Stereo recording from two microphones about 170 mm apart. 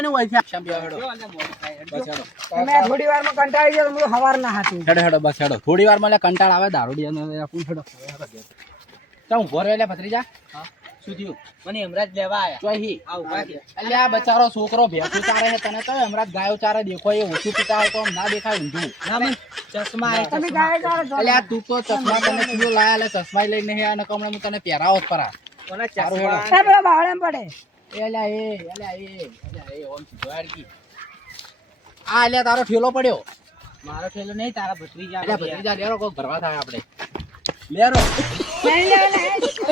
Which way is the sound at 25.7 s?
15° right (ahead or behind).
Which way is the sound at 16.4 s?
15° left (ahead or behind).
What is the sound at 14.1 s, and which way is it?
Speech, 80° left.